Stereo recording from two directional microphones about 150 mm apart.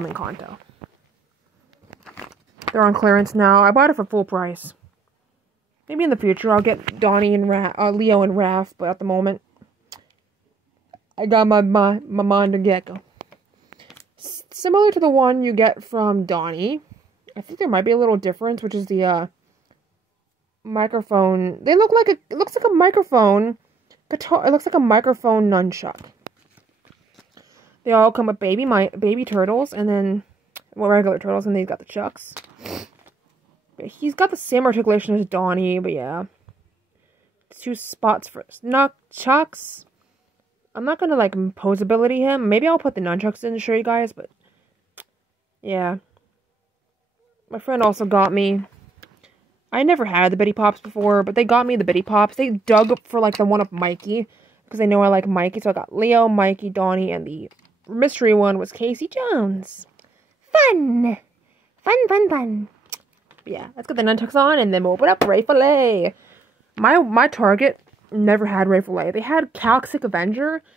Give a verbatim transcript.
Encanto. They're on clearance now. I bought it for full price. Maybe in the future I'll get Donnie and Ra uh, Leo and Raph, but at the moment I got my my, my Mondo Gecko. S similar to the one you get from Donnie. I think there might be a little difference, which is the uh, microphone. They look like a. It looks like a microphone guitar. It looks like a microphone nunchuck. They all come with baby my baby turtles, and then well, regular turtles, and they've got the chucks. He's got the same articulation as Donnie, but yeah, two spots for not chucks. I'm not gonna like pose ability him. Maybe I'll put the nunchucks in to show you guys, but yeah. My friend also got me. I never had the Bitty Pops before, but they got me the Bitty Pops. They dug for like the one of Mikey because they know I like Mikey, so I got Leo, Mikey, Donnie, and the mystery one was Casey Jones. Fun, fun, fun, fun. But yeah, let's get the nunchucks on, and then we'll open up Ray Fillet. My my Target never had Ray Fillet. They had Calaxic Avenger,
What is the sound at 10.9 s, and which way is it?
Speech, 30° right (ahead or behind).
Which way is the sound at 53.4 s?
25° right (ahead or behind).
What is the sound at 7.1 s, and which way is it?
Speech, 40° right (ahead or behind).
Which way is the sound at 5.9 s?
10° right (ahead or behind).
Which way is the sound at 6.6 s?
30° right (ahead or behind).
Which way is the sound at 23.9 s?
25° right (ahead or behind).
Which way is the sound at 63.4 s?
25° right (ahead or behind).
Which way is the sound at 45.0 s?
10° right (ahead or behind).